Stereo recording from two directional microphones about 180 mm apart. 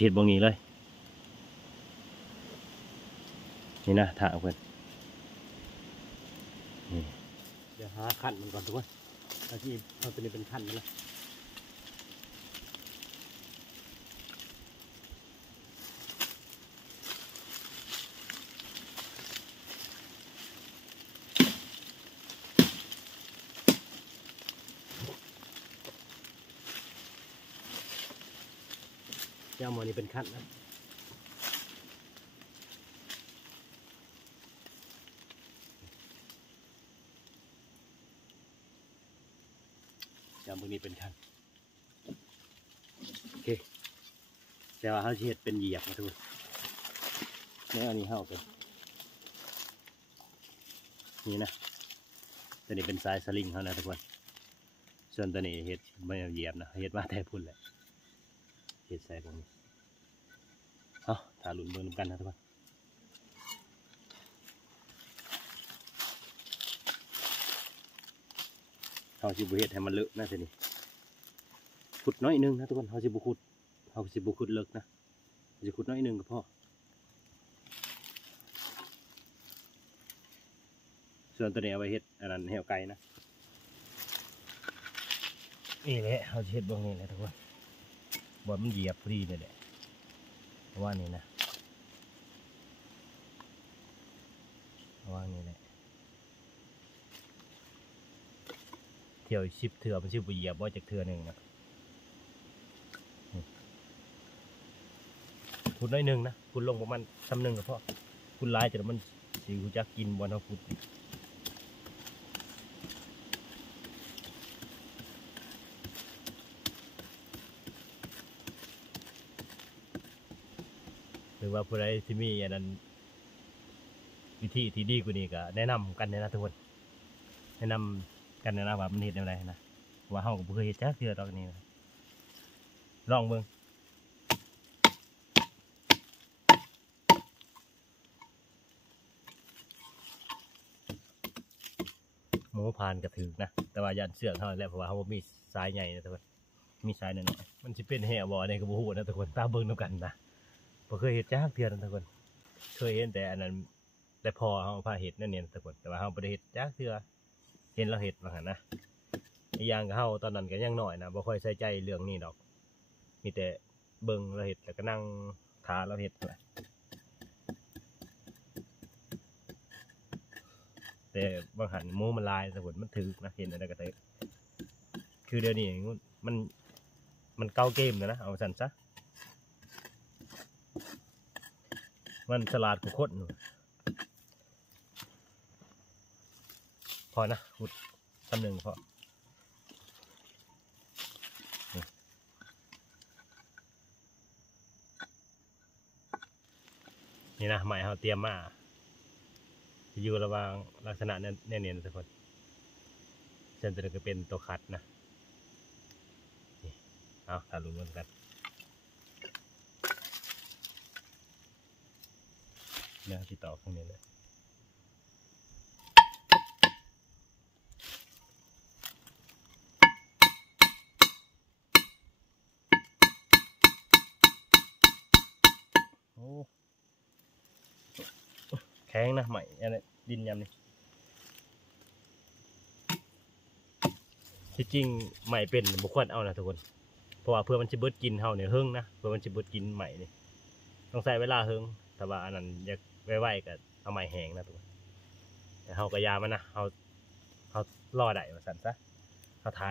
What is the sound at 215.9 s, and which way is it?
Music, centre (ahead or behind).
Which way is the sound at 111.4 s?
5° left (ahead or behind).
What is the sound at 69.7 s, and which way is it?
Speech, centre (ahead or behind).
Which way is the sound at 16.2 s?
10° left (ahead or behind).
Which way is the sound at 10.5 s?
10° left (ahead or behind).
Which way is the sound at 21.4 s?
5° right (ahead or behind).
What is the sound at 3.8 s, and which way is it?
Speech, 5° right (ahead or behind).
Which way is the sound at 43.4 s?
5° left (ahead or behind).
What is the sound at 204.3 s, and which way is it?
Speech, centre (ahead or behind).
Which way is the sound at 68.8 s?
5° left (ahead or behind).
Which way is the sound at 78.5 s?
20° left (ahead or behind).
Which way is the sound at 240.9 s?
5° right (ahead or behind).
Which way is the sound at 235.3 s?
Centre (ahead or behind).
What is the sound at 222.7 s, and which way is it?
Music, centre (ahead or behind).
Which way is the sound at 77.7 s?
5° left (ahead or behind).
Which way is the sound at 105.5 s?
10° left (ahead or behind).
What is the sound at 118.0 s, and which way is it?
Clip-clop, 5° left (ahead or behind).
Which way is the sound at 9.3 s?
20° left (ahead or behind).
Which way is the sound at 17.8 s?
Centre (ahead or behind).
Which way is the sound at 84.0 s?
15° left (ahead or behind).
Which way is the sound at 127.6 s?
10° left (ahead or behind).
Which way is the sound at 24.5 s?
40° left (ahead or behind).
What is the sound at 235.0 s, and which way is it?
Speech, 10° left (ahead or behind).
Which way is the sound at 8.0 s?
15° left (ahead or behind).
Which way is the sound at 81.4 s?
5° left (ahead or behind).